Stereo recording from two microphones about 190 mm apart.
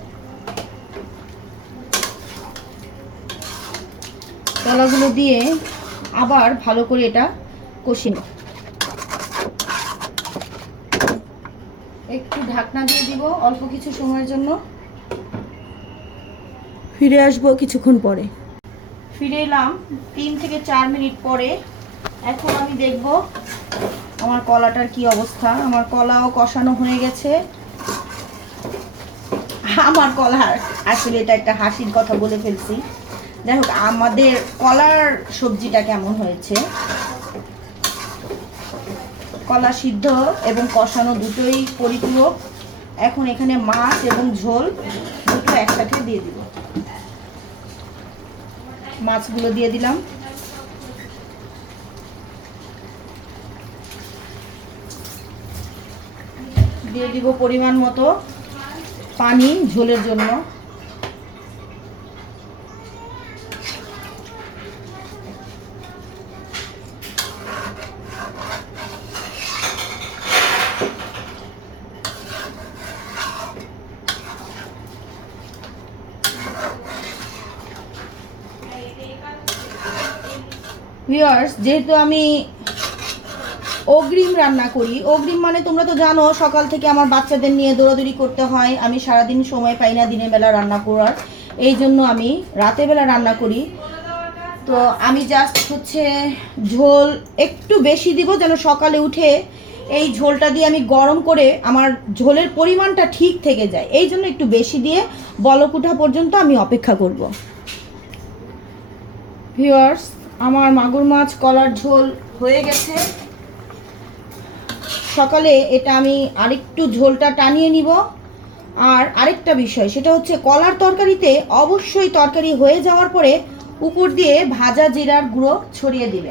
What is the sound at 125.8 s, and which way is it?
A woman's voice, 35° left (ahead or behind).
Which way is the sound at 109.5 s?
45° left (ahead or behind).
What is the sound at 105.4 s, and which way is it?
A woman's voice, 40° left (ahead or behind).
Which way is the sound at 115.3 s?
45° left (ahead or behind).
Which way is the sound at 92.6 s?
40° left (ahead or behind).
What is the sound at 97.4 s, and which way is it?
A woman's voice, 45° left (ahead or behind).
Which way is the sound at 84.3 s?
40° left (ahead or behind).